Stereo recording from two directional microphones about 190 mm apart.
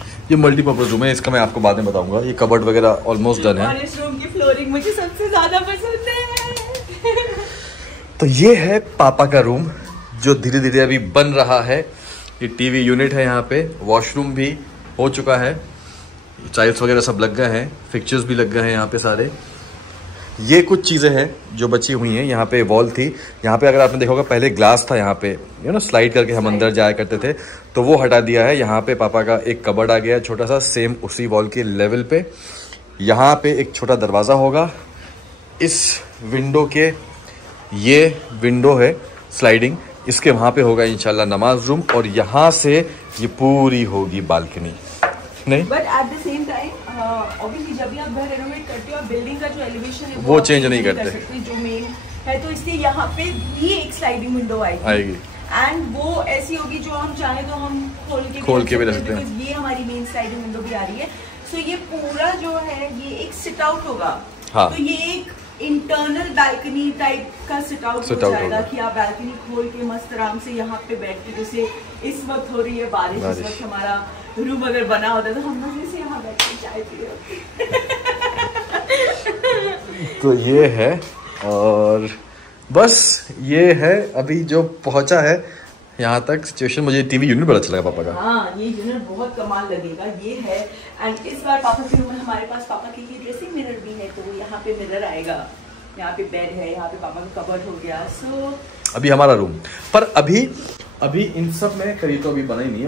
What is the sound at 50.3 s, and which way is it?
A man's voice, 5° right (ahead or behind).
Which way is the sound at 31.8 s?
Centre (ahead or behind).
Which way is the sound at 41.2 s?
5° right (ahead or behind).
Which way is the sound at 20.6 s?
25° right (ahead or behind).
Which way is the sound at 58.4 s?
5° right (ahead or behind).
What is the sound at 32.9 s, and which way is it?
A man's voice, 20° right (ahead or behind).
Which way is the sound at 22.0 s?
10° right (ahead or behind).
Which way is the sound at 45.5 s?
Centre (ahead or behind).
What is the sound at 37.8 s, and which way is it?
A man's voice, centre (ahead or behind).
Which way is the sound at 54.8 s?
5° right (ahead or behind).